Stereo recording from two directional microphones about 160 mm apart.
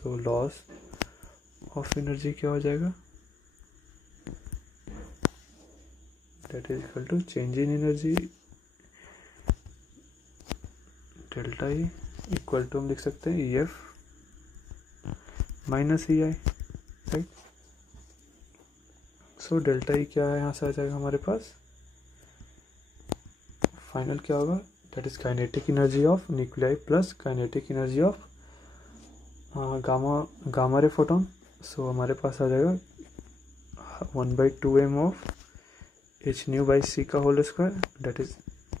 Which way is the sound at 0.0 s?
20° left (ahead or behind).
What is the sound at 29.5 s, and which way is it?
Speech, 30° left (ahead or behind).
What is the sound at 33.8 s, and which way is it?
Speech, 20° left (ahead or behind).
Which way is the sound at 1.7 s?
20° left (ahead or behind).